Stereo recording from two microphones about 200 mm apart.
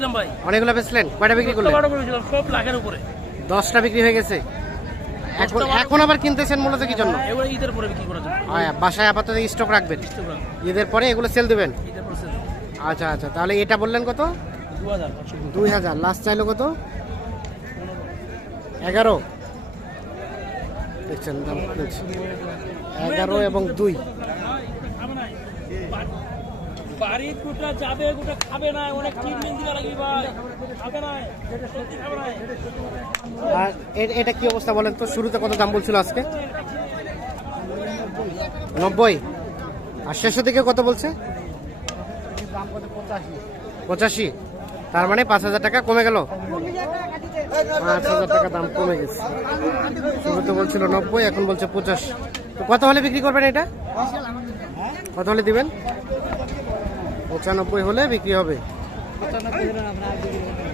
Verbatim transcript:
ভাই অনেকগুলো বেচলেন, কয়টা বিক্রি করলেন? বারো করেছিলাম, সব লাখের উপরে। দশটা বিক্রি হয়ে গেছে। এখন এখন আবার কিনতেছেন মূলত কি জন্য? এগুলো ঈদের পরে বিক্রি করার জন্য। হ্যাঁ, বাসায় আপাতত স্টক রাখবেন, ঈদের পরে এগুলো সেল দিবেন। ঈদের পরে সেল। আচ্ছা আচ্ছা, তাহলে এটা বললেন কত? দুই হাজার। লাস্ট চাইলো কত? এগারো। দেখছেন দাম এগারো এবং দুই। বাড়ি গোটা যাবে, গোটা খাবে না, অনেক ট্রিটমেন্ট দিবা লাগবে ভাই, খাবে না, সত্যি খাবে না। আর এটা কি অবস্থা বলেন তো? শুরুতে কত দাম বলছিল আজকে? নব্বই। আর শেষের দিকে কত বলছে? পঁচাশি। তার মানে পাঁচ হাজার টাকা কমে গেল, পাঁচ হাজার টাকা দাম কমে গেছে। শুরুতে বলছিল নব্বই, এখন বলছে পঁচাশি। তো কত হলে বিক্রি করবেন এটা? কত হলে দিবেন? পঁচানব্বই হলে বিক্রি হবে।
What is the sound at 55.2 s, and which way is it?
Speech, 10° right (ahead or behind).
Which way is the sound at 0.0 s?
5° left (ahead or behind).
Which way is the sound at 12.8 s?
Centre (ahead or behind).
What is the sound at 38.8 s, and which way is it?
A man's voice, 5° right (ahead or behind).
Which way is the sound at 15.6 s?
15° right (ahead or behind).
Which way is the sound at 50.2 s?
15° right (ahead or behind).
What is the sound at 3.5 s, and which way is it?
Speech, 10° right (ahead or behind).